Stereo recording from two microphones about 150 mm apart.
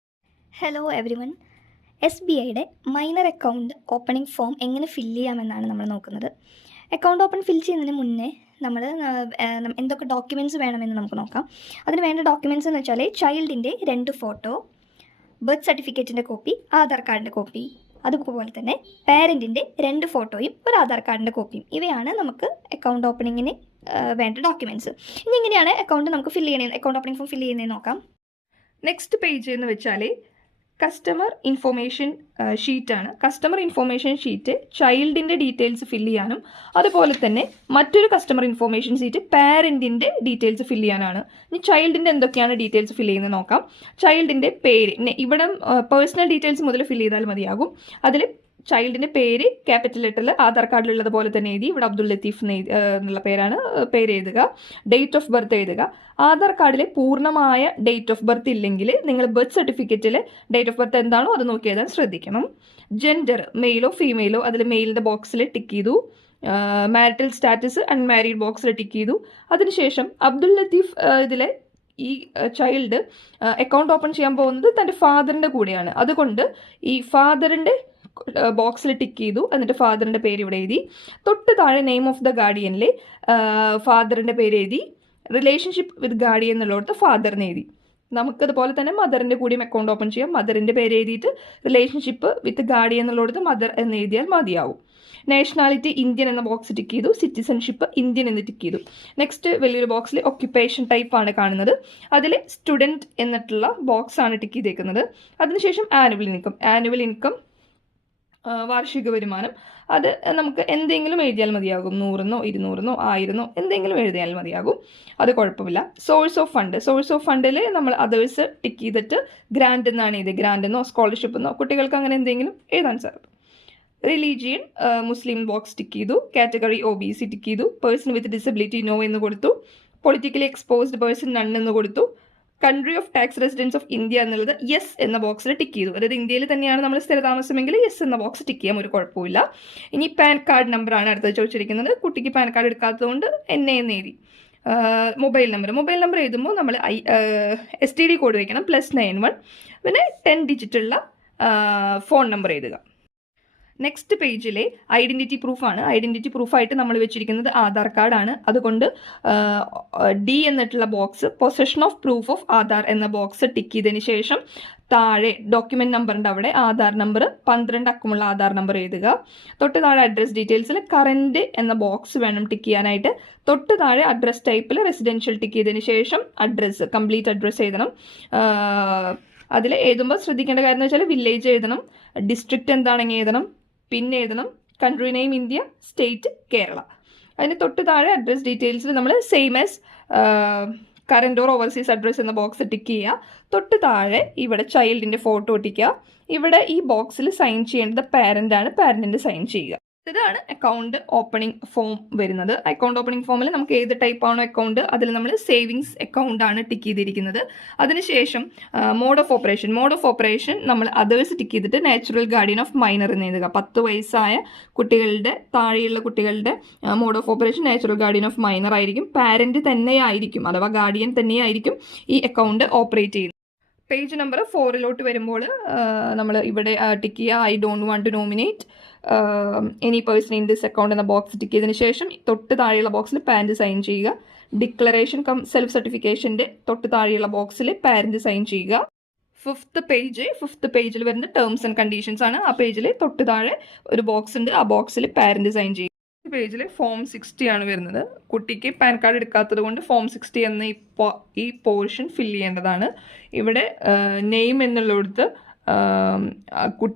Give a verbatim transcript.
Hello every one. S B ഐയുടെ minor account opening form എങ്ങനെ fill ചെയ്യാമെന്നാണ് നമ്മൾ നോക്കുന്നത്. അക്കൗണ്ട് ഓപ്പൺ ഫിൽ ചെയ്യുന്നതിന് മുന്നേ നമ്മൾ എന്തൊക്കെ ഡോക്യുമെൻറ്റ്സ് വേണമെന്ന് നമുക്ക് നോക്കാം. അതിന് വേണ്ട ഡോക്യുമെൻറ്റ്സ് എന്ന് വെച്ചാൽ ചൈൽഡിൻ്റെ രണ്ട് ഫോട്ടോ, ബർത്ത് സർട്ടിഫിക്കറ്റിൻ്റെ കോപ്പി, ആധാർ കാർഡിൻ്റെ കോപ്പി, അതുപോലെ തന്നെ പാരൻറ്റിൻ്റെ രണ്ട് ഫോട്ടോയും ഒരു ആധാർ കാർഡിൻ്റെ കോപ്പിയും. ഇവയാണ് നമുക്ക് അക്കൗണ്ട് ഓപ്പണിങ്ങിന് വേണ്ട ഡോക്യുമെൻറ്റ്സ്. ഇനി എങ്ങനെയാണ് അക്കൗണ്ട് നമുക്ക് ഫില്ല് ചെയ്യണത്, അക്കൗണ്ട് ഓപ്പണിംഗ് ഫോം ഫില്ല് ചെയ്യുന്നതെന്ന് നോക്കാം. നെക്സ്റ്റ് പേജ് എന്ന് വെച്ചാൽ customer information ഷീറ്റാണ്. Customer information sheet ചൈൽഡിൻ്റെ details fill ചെയ്യാനും അതുപോലെ തന്നെ മറ്റൊരു customer information sheet പാരൻറ്റിൻ്റെ details fill ചെയ്യാനാണ്. ഇനി ചൈൽഡിൻ്റെ എന്തൊക്കെയാണ് ഡീറ്റെയിൽസ് ഫില്ല് ചെയ്യുന്നത് നോക്കാം. ചൈൽഡിൻ്റെ പേര്, ഇവിടെ പേഴ്സണൽ ഡീറ്റെയിൽസ് മുതൽ ഫില്ല് ചെയ്താൽ മതിയാകും. അതിൽ ചൈൽഡിൻ്റെ പേര് ക്യാപിറ്റൽ ലെറ്ററിൽ ആധാർ കാർഡിലുള്ളത് പോലെ തന്നെ എഴുതി, ഇവിടെ അബ്ദുൾ ലത്തീഫ് എന്നുള്ള പേരാണ് പേര് എഴുതുക. ഡേറ്റ് ഓഫ് ബർത്ത് എഴുതുക. ആധാർ കാർഡിൽ പൂർണ്ണമായ ഡേറ്റ് ഓഫ് ബർത്ത് ഇല്ലെങ്കിൽ നിങ്ങൾ ബർത്ത് സർട്ടിഫിക്കറ്റിൽ ഡേറ്റ് ഓഫ് ബർത്ത് എന്താണോ അത് നോക്കി എഴുതാൻ ശ്രദ്ധിക്കണം. ജെൻഡർ മെയിലോ ഫീമെയിലോ, അതിൽ മെയിലിൻ്റെ ബോക്സിൽ ടിക്ക് ചെയ്തു. മാരിറ്റൽ സ്റ്റാറ്റസ് അൺമാരീഡ് ബോക്സിൽ ടിക്ക് ചെയ്തു. അതിനുശേഷം അബ്ദുൾ ലത്തീഫ് ഇതിലെ ഈ ചൈൽഡ് അക്കൗണ്ട് ഓപ്പൺ ചെയ്യാൻ പോകുന്നത് തൻ്റെ ഫാദറിൻ്റെ കൂടെയാണ്. അതുകൊണ്ട് ഈ ഫാദറിൻ്റെ ബോക്സിൽ ടിക്ക് ചെയ്തു. എന്നിട്ട് ഫാദറിൻ്റെ പേര് ഇവിടെ എഴുതി. തൊട്ട് താഴെ നെയിം ഓഫ് ദ ഗാർഡിയനിൽ ഫാദറിൻ്റെ പേര് എഴുതി. റിലേഷൻഷിപ്പ് വിത്ത് ഗാർഡിയൻ എന്നുള്ളടത്ത് ഫാദറിന് എഴുതി. നമുക്കതുപോലെ തന്നെ മദറിൻ്റെ കൂടിയും അക്കൗണ്ട് ഓപ്പൺ ചെയ്യാം. മദറിൻ്റെ പേര് എഴുതിയിട്ട് റിലേഷൻഷിപ്പ് വിത്ത് ഗാർഡിയൻ എന്നുള്ളടത്ത് മദർ എന്ന് എഴുതിയാൽ മതിയാവും. നാഷണാലിറ്റി ഇന്ത്യൻ എന്ന ബോക്സ് ടിക്ക് ചെയ്തു. സിറ്റിസൺഷിപ്പ് ഇന്ത്യൻ എന്ന് ടിക്ക് ചെയ്തു. നെക്സ്റ്റ് വലിയൊരു ബോക്സിൽ ഒക്യുപ്പേഷൻ ടൈപ്പ് ആണ് കാണുന്നത്. അതിൽ സ്റ്റുഡൻറ്റ് എന്നിട്ടുള്ള ബോക്സ് ആണ് ടിക്ക് ചെയ്തേക്കുന്നത്. അതിനുശേഷം ആനുവൽ ഇൻകം, ആനുവൽ ഇൻകം വാർഷിക വരുമാനം, അത് നമുക്ക് എന്തെങ്കിലും എഴുതിയാൽ മതിയാകും. നൂറെന്നോ ഇരുന്നൂറെന്നോ ആയിരന്നോ എന്തെങ്കിലും എഴുതിയാൽ മതിയാകും, അത് കുഴപ്പമില്ല. Source of fund, source of ഫണ്ടിൽ നമ്മൾ അതേഴ്സ് ടിക്ക് ചെയ്തിട്ട് ഗ്രാൻഡ് എന്നാണ് ഇത്. ഗ്രാൻഡ് എന്നോ സ്കോളർഷിപ്പ് എന്നോ കുട്ടികൾക്ക് അങ്ങനെ എന്തെങ്കിലും എഴുതാൻ സാധിക്കും. റിലീജിയൻ മുസ്ലിം ബോക്സ് ടിക്ക് ചെയ്തു. Category O B C tick ചെയ്തു. പേഴ്സൺ വിത്ത് ഡിസബിലിറ്റി നോ എന്ന് കൊടുത്തു. പൊളിറ്റിക്കലി എക്സ്പോസ്ഡ് പേഴ്സൺ നൺ എന്ന് കൊടുത്തു. Country of tax residence of India എന്നുള്ളത് യെസ് എന്ന ബോക്സിൽ ടിക്ക് ചെയ്തു. അതായത് ഇന്ത്യയിൽ തന്നെയാണ് നമ്മൾ സ്ഥിരതാമസമെങ്കിൽ യെസ് എന്ന ബോക്സ് ടിക്ക് ചെയ്യാം, ഒരു കുഴപ്പമില്ല. ഇനി പാൻ കാർഡ് നമ്പറാണ് അടുത്തത് ചോദിച്ചിരിക്കുന്നത്. കുട്ടിക്ക് പാൻ കാർഡ് എടുക്കാത്തതുകൊണ്ട് എൻ എ എന്ന് എഴുതി. മൊബൈൽ നമ്പർ, മൊബൈൽ നമ്പർ എഴുതുമ്പോൾ നമ്മൾ I S T D code വയ്ക്കണം, പ്ലസ് നയൻ വൺ, പിന്നെ ടെൻ ഡിജിറ്റുള്ള ഫോൺ നമ്പർ എഴുതുക. നെക്സ്റ്റ് പേജിലെ ഐഡൻറ്റിറ്റി പ്രൂഫാണ്. ഐഡൻറ്റിറ്റി പ്രൂഫായിട്ട് നമ്മൾ വെച്ചിരിക്കുന്നത് ആധാർ കാർഡാണ്. അതുകൊണ്ട് D എന്നിട്ടുള്ള box possession of proof of Aadhaar എന്ന ബോക്സ് ടിക്ക് ചെയ്തതിന് ശേഷം താഴെ ഡോക്യുമെൻറ്റ് നമ്പറിൻ്റെ അവിടെ ആധാർ നമ്പർ പന്ത്രണ്ട് അക്കമുള്ള ആധാർ നമ്പർ എഴുതുക. തൊട്ട് താഴെ അഡ്രസ് ഡീറ്റെയിൽസിൽ കറൻറ്റ് എന്ന ബോക്സ് വേണം ടിക്ക് ചെയ്യാനായിട്ട്. തൊട്ട് താഴെ അഡ്രസ് ടൈപ്പിൽ റെസിഡൻഷ്യൽ ടിക്ക് ചെയ്തതിന് ശേഷം അഡ്രസ്സ് കംപ്ലീറ്റ് അഡ്രസ്സ് എഴുതണം. അതിൽ എഴുതുമ്പോൾ ശ്രദ്ധിക്കേണ്ട കാര്യം എന്ന് വെച്ചാൽ വില്ലേജ് എഴുതണം, ഡിസ്ട്രിക്റ്റ് എന്താണെങ്കിൽ എഴുതണം, പിന്നെ എഴുതണം country name India, state Kerala. അതിന് തൊട്ട് താഴെ അഡ്രസ് ഡീറ്റെയിൽസിൽ നമ്മൾ same as current or overseas address എന്ന ബോക്സ് ടിക്ക് ചെയ്യുക. തൊട്ട് താഴെ ഇവിടെ ചൈൽഡിൻ്റെ ഫോട്ടോ ഒട്ടിക്കുക. ഇവിടെ ഈ ബോക്സിൽ സൈൻ ചെയ്യേണ്ടത് പാരൻ്റ് ആണ്, പാരൻറ്റിൻ്റെ സൈൻ ചെയ്യുക. ഇതാണ് അക്കൗണ്ട് ഓപ്പണിംഗ് ഫോം വരുന്നത്. അക്കൗണ്ട് ഓപ്പണിംഗ് ഫോമിൽ നമുക്ക് ഏത് ടൈപ്പ് ആണോ അക്കൗണ്ട് അതിൽ നമ്മൾ സേവിങ്സ് അക്കൗണ്ട് ആണ് ടിക്ക് ചെയ്തിരിക്കുന്നത്. അതിനുശേഷം mode of operation, mode of operation നമ്മൾ അതേഴ്സ് ടിക്ക് ചെയ്തിട്ട് നാച്ചുറൽ ഗാർഡിയൻ ഓഫ് മൈനർ എന്ന് എഴുതുക. പത്ത് വയസ്സായ കുട്ടികളുടെ താഴെയുള്ള കുട്ടികളുടെ mode of operation natural guardian of minor ആയിരിക്കും. പാരന്റ് തന്നെയായിരിക്കും അഥവാ ഗാർഡിയൻ തന്നെയായിരിക്കും ഈ അക്കൗണ്ട് ഓപ്പറേറ്റ് ചെയ്യുന്നത്. പേജ് നമ്പർ ഫോറിലോട്ട് വരുമ്പോൾ നമ്മൾ ഇവിടെ ടിക്ക് ചെയ്യുക I don't want to nominate any person in this account എന്ന ബോക്സ് ടിക്ക് ചെയ്തതിന് ശേഷം തൊട്ട് താഴെയുള്ള ബോക്സിൽ പാരന്റ് സൈൻ ചെയ്യുക. ഡിക്ലറേഷൻ കം സെൽഫ് സർട്ടിഫിക്കേഷൻ്റെ തൊട്ട് താഴെയുള്ള ബോക്സിൽ പാരന്റ് സൈൻ ചെയ്യുക. ഫിഫ്ത്ത് പേജ് ഫിഫ്ത്ത് പേജിൽ വരുന്ന ടേംസ് ആൻഡ് കണ്ടീഷൻസ് ആണ്. ആ പേജിൽ തൊട്ട് താഴെ ഒരു ബോക്സ് ഉണ്ട്, ആ ബോക്സിൽ പാരന്റ് സൈൻ ചെയ്യുക. പേജിൽ ഫോം സിക്സ്റ്റി ആണ് വരുന്നത്. കുട്ടിക്ക് പാൻ കാർഡ് എടുക്കാത്തത് കൊണ്ട് ഫോം സിക്സ്റ്റി എന്ന ഇപ്പോൾ ഈ പോർഷൻ ഫില്ല് ചെയ്യേണ്ടതാണ്. ഇവിടെ നെയിം എന്നുള്ളിടത്ത് കുട്ടി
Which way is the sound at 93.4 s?
40° left (ahead or behind).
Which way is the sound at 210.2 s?
50° left (ahead or behind).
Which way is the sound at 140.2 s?
55° left (ahead or behind).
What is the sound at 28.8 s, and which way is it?
Speech, 55° left (ahead or behind).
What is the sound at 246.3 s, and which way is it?
A woman's voice, 70° left (ahead or behind).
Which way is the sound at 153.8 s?
55° left (ahead or behind).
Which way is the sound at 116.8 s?
40° left (ahead or behind).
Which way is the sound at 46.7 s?
40° left (ahead or behind).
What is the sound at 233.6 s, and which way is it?
Speech, 35° left (ahead or behind).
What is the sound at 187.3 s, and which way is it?
A woman's voice, 40° left (ahead or behind).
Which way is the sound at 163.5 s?
45° left (ahead or behind).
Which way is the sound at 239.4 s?
50° left (ahead or behind).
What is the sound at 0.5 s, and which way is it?
A woman's voice, 50° left (ahead or behind).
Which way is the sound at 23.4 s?
45° left (ahead or behind).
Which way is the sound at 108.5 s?
40° left (ahead or behind).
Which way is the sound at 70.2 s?
35° left (ahead or behind).